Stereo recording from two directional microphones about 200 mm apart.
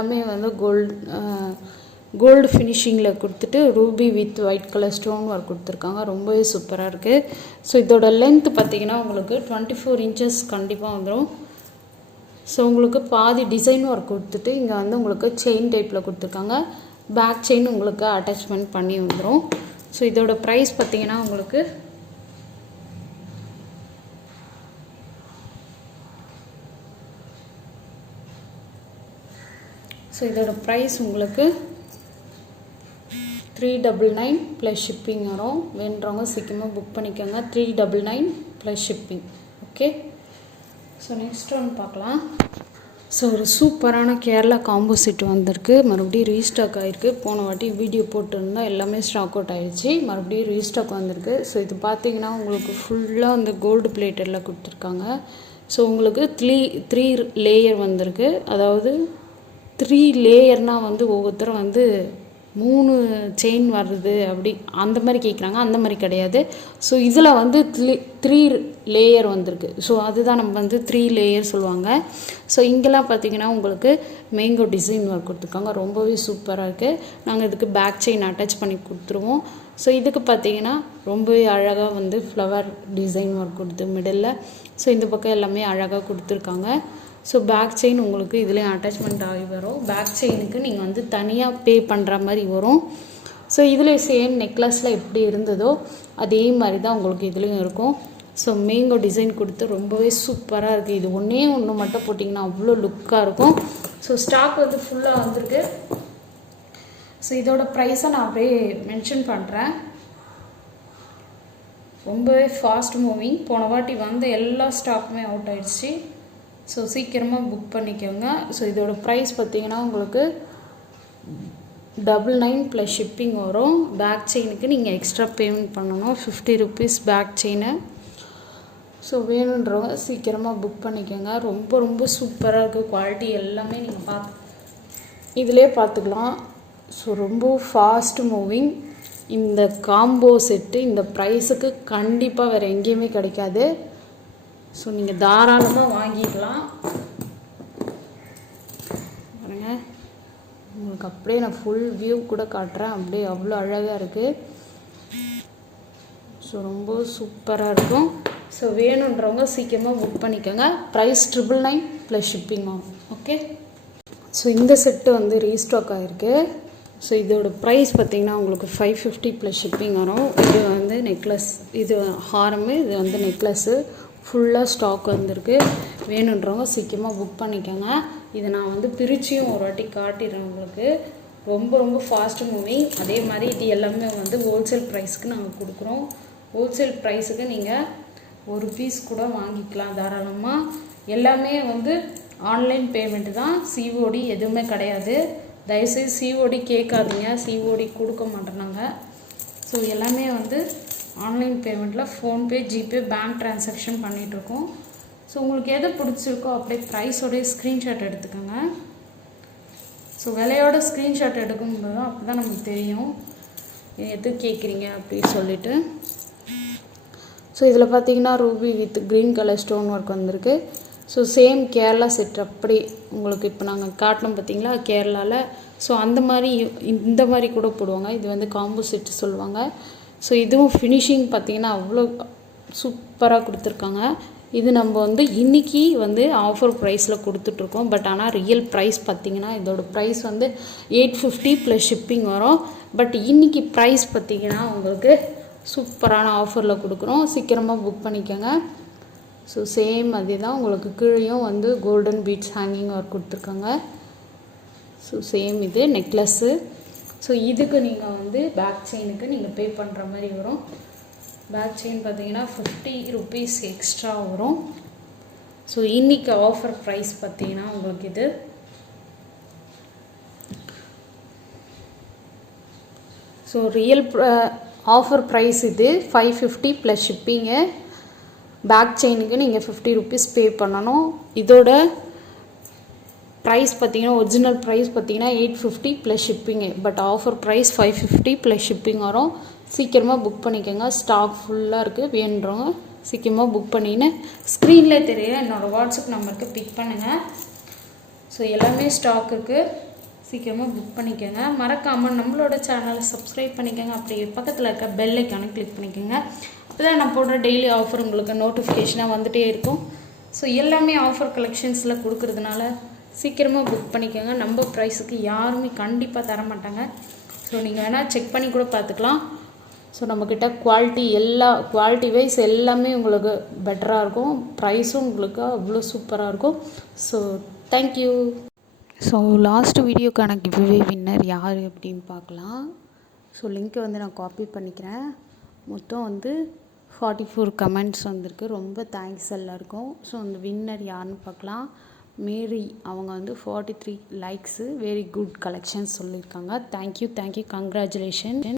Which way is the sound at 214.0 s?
50° left (ahead or behind).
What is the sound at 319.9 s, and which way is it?
A woman's voice, 20° left (ahead or behind).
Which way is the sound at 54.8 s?
20° left (ahead or behind).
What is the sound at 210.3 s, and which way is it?
A woman's voice, 40° left (ahead or behind).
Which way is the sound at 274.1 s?
15° left (ahead or behind).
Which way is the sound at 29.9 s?
45° left (ahead or behind).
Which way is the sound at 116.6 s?
45° left (ahead or behind).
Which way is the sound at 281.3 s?
30° left (ahead or behind).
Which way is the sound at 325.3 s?
20° left (ahead or behind).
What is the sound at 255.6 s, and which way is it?
A woman's voice, 25° left (ahead or behind).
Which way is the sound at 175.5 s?
55° left (ahead or behind).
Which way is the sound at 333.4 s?
10° left (ahead or behind).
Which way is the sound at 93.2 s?
35° left (ahead or behind).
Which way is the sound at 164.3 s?
20° left (ahead or behind).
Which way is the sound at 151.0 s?
20° left (ahead or behind).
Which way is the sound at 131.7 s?
35° left (ahead or behind).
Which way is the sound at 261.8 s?
60° left (ahead or behind).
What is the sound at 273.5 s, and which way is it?
A woman's voice, 40° left (ahead or behind).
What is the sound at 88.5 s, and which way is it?
A woman's voice, 55° left (ahead or behind).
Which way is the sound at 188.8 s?
45° left (ahead or behind).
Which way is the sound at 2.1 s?
40° left (ahead or behind).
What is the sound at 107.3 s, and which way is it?
A woman's voice, 55° left (ahead or behind).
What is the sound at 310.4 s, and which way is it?
A woman's voice, 45° left (ahead or behind).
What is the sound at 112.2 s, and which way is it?
A woman's voice, 50° left (ahead or behind).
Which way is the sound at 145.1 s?
45° left (ahead or behind).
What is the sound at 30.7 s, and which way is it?
A woman's voice, 35° left (ahead or behind).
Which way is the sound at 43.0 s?
25° left (ahead or behind).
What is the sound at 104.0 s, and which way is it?
A woman's voice, 60° left (ahead or behind).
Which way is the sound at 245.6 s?
50° left (ahead or behind).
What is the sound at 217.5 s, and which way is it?
A woman's voice, 15° left (ahead or behind).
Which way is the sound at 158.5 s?
60° left (ahead or behind).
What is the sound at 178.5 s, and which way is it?
A woman's voice, 55° left (ahead or behind).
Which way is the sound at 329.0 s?
50° left (ahead or behind).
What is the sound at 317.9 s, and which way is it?
A woman's voice, 45° left (ahead or behind).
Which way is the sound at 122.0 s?
15° left (ahead or behind).